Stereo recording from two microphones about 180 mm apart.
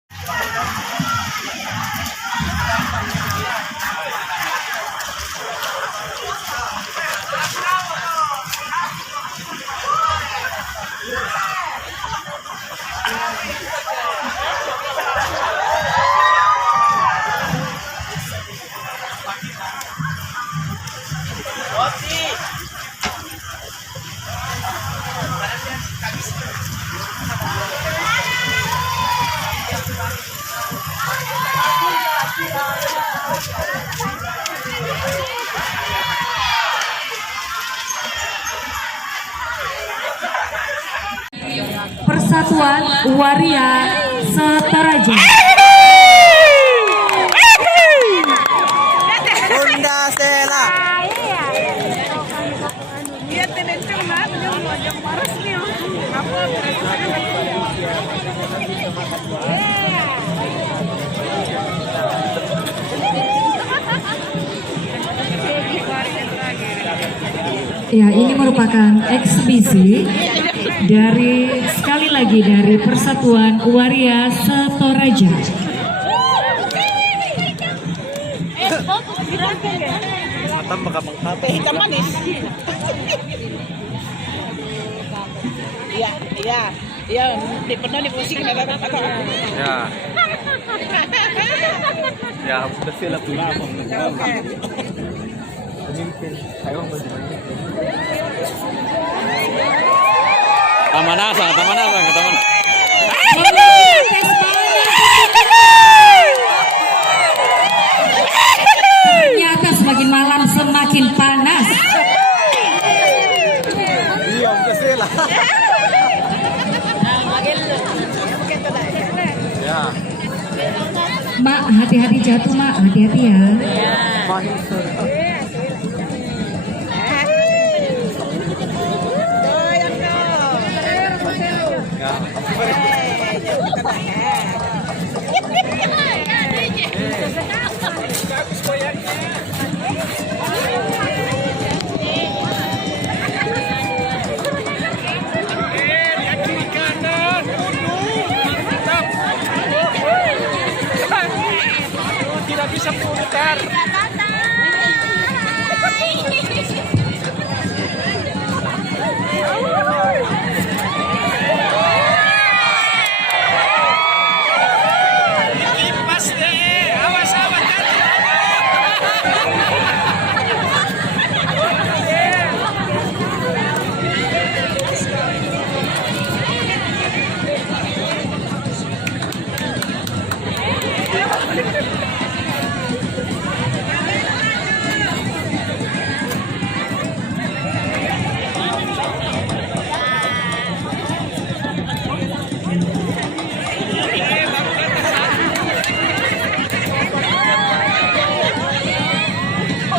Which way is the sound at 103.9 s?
40° left (ahead or behind).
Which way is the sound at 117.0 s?
40° right (ahead or behind).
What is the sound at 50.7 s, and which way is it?
Run, 15° left (ahead or behind).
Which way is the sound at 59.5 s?
20° right (ahead or behind).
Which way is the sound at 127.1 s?
50° left (ahead or behind).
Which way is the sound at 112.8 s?
45° left (ahead or behind).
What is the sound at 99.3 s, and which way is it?
Crowd, 70° left (ahead or behind).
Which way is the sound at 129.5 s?
60° left (ahead or behind).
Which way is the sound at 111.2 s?
45° left (ahead or behind).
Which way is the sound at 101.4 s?
35° left (ahead or behind).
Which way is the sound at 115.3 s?
50° left (ahead or behind).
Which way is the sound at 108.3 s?
Centre (ahead or behind).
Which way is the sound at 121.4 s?
55° left (ahead or behind).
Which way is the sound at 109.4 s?
50° left (ahead or behind).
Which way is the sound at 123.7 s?
40° right (ahead or behind).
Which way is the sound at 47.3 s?
Centre (ahead or behind).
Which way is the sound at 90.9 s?
55° left (ahead or behind).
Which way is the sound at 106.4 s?
50° left (ahead or behind).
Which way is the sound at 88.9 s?
55° left (ahead or behind).